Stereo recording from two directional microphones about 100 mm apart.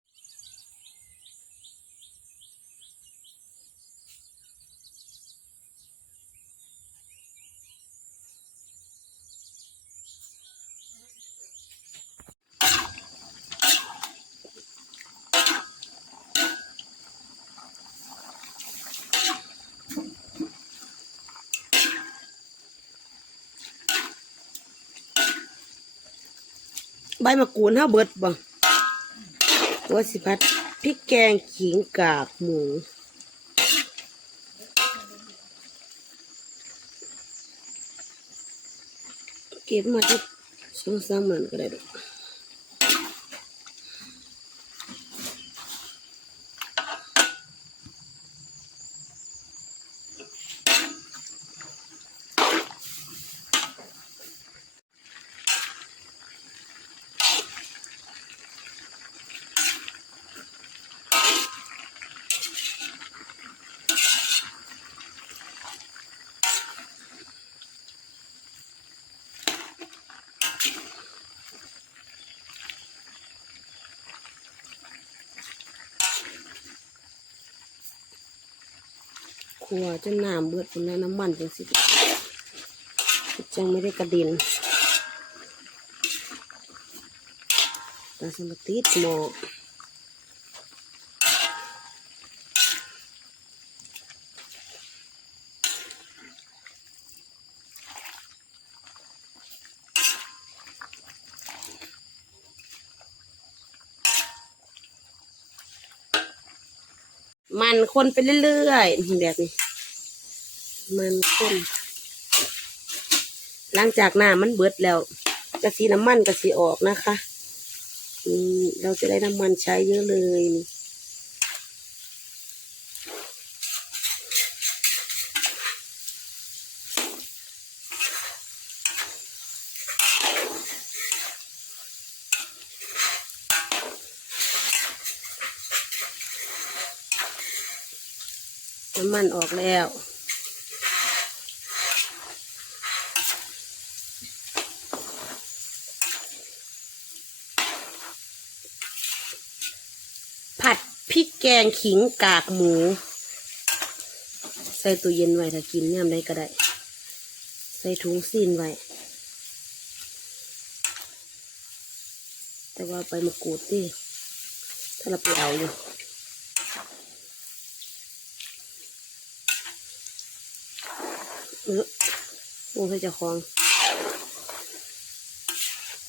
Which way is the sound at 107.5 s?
5° right (ahead or behind).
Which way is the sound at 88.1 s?
5° right (ahead or behind).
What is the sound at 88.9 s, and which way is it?
Dishes, 25° right (ahead or behind).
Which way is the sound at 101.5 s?
Centre (ahead or behind).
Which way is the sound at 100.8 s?
5° right (ahead or behind).